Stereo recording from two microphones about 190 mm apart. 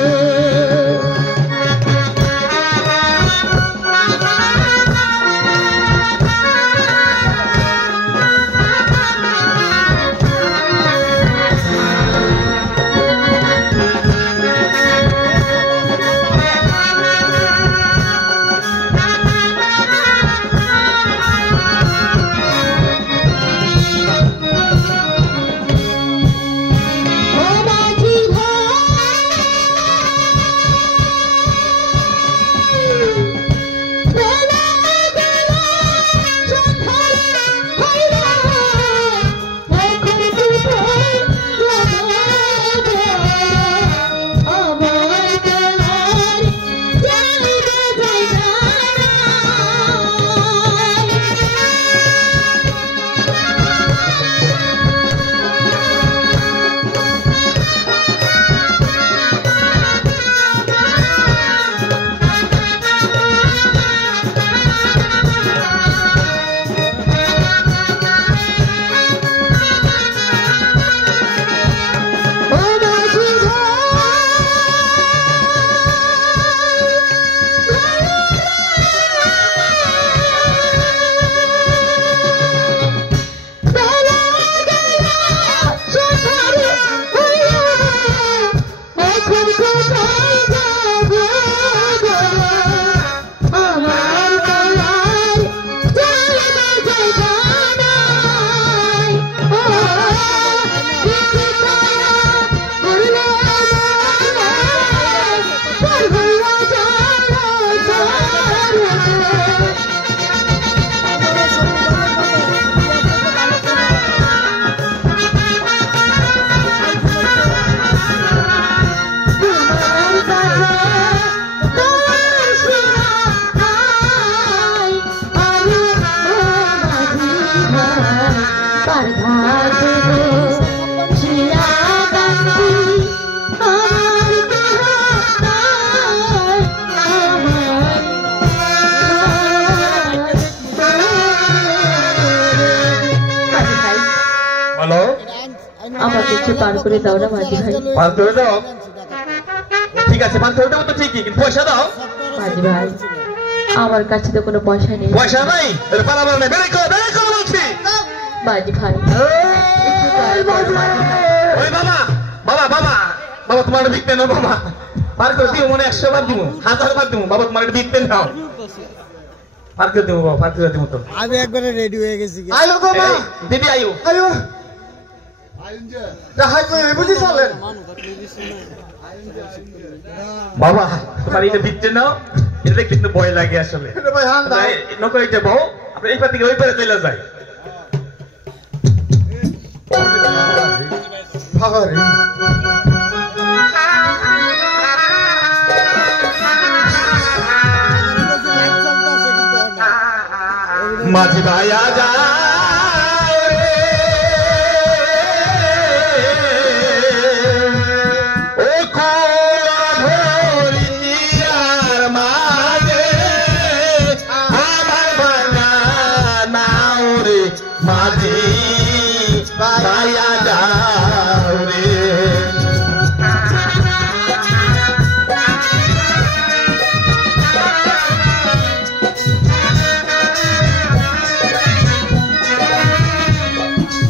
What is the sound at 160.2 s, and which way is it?
Speech, 60° right (ahead or behind).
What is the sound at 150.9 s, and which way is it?
A man's voice, 15° left (ahead or behind).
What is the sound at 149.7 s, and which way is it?
Music, 60° right (ahead or behind).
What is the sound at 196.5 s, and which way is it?
Music, 60° right (ahead or behind).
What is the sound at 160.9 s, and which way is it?
Music, 15° left (ahead or behind).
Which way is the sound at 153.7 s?
10° left (ahead or behind).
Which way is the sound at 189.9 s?
15° left (ahead or behind).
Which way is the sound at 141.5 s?
15° left (ahead or behind).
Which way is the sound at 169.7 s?
15° left (ahead or behind).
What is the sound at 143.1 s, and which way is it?
Music, 65° right (ahead or behind).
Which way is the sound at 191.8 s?
15° left (ahead or behind).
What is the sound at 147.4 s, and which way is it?
Speech, 25° left (ahead or behind).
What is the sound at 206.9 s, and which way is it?
Music, 65° right (ahead or behind).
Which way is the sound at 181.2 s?
15° left (ahead or behind).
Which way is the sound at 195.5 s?
15° left (ahead or behind).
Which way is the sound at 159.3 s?
65° right (ahead or behind).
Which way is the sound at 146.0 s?
60° right (ahead or behind).